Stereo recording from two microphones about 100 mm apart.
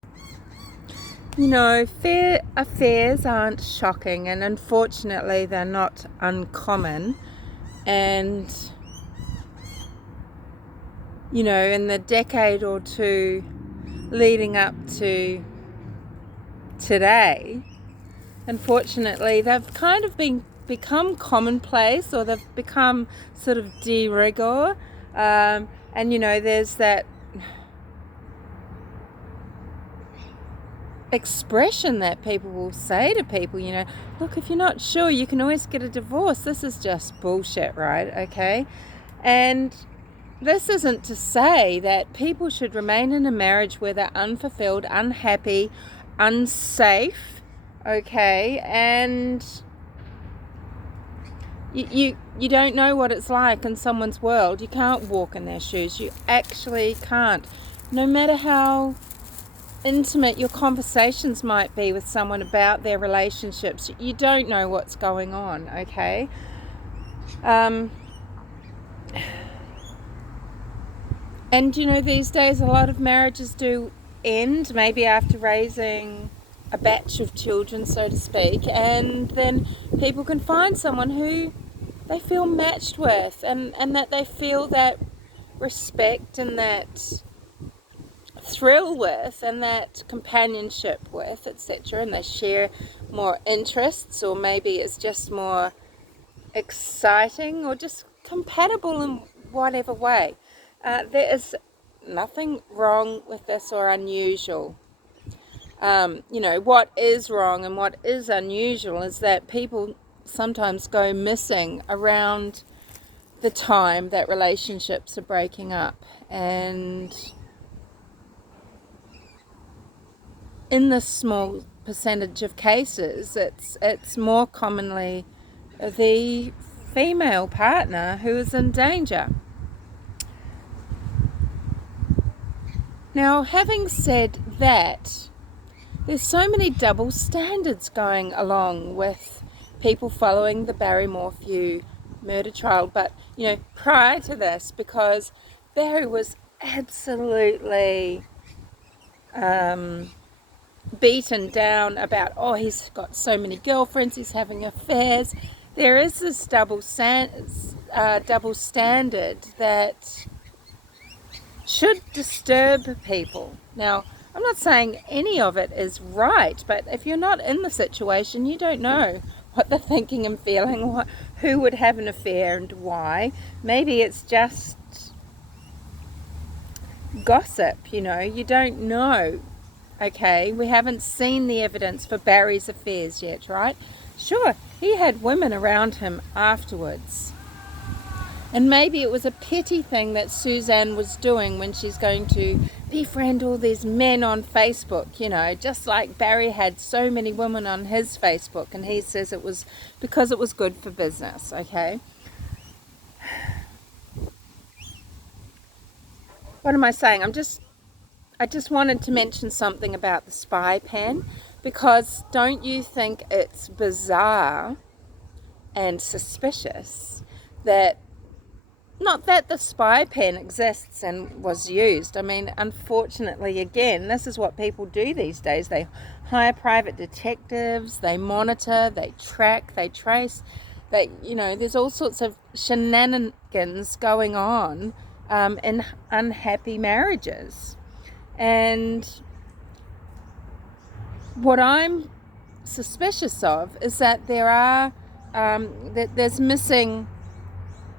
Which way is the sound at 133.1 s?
55° right (ahead or behind).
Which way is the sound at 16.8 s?
50° right (ahead or behind).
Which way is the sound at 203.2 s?
30° right (ahead or behind).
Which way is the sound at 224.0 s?
45° right (ahead or behind).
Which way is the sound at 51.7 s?
60° right (ahead or behind).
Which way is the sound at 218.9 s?
50° right (ahead or behind).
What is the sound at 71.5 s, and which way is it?
Speech, 65° right (ahead or behind).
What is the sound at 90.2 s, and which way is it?
A woman's voice, 55° right (ahead or behind).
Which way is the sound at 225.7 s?
50° right (ahead or behind).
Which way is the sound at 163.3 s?
60° right (ahead or behind).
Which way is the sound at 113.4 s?
60° right (ahead or behind).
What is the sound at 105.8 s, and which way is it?
Speech, 60° right (ahead or behind).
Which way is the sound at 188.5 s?
55° right (ahead or behind).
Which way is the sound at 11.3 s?
60° right (ahead or behind).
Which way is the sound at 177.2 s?
50° right (ahead or behind).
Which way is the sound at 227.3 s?
45° right (ahead or behind).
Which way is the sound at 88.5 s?
65° right (ahead or behind).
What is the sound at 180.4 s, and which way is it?
Speech, 55° right (ahead or behind).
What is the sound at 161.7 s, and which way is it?
Speech, 50° right (ahead or behind).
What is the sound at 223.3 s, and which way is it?
Speech, 35° right (ahead or behind).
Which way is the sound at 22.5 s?
45° right (ahead or behind).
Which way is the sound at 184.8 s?
55° right (ahead or behind).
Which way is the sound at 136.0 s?
60° right (ahead or behind).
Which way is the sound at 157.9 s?
50° right (ahead or behind).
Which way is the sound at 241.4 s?
50° right (ahead or behind).